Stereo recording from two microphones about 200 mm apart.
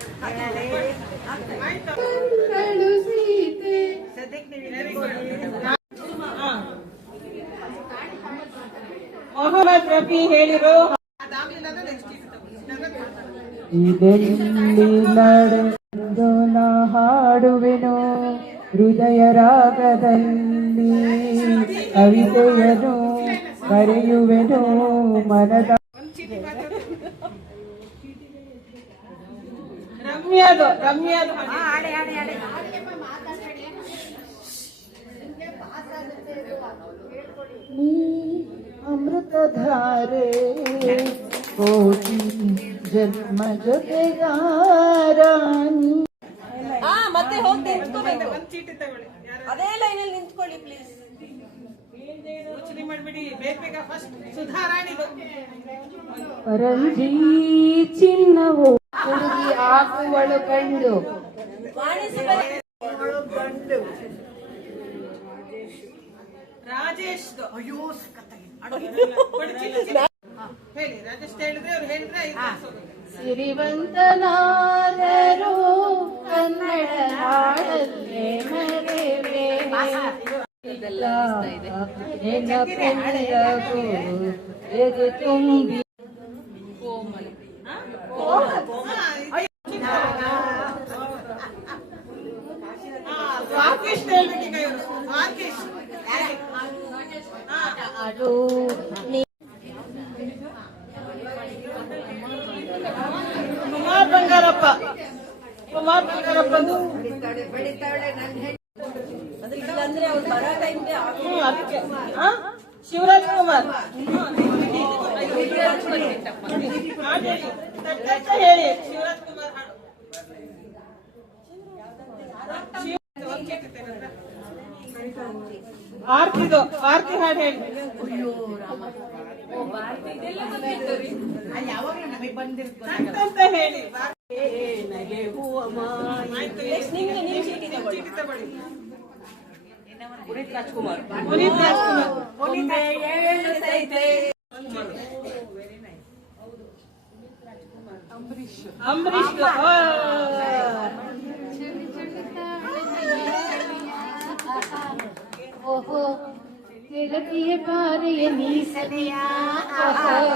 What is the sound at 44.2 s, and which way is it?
Child singing, 20° right (ahead or behind).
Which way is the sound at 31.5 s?
10° right (ahead or behind).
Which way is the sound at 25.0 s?
25° right (ahead or behind).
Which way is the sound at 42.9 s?
15° right (ahead or behind).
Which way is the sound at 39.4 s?
20° right (ahead or behind).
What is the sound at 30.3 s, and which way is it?
Child singing, 20° right (ahead or behind).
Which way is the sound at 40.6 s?
10° right (ahead or behind).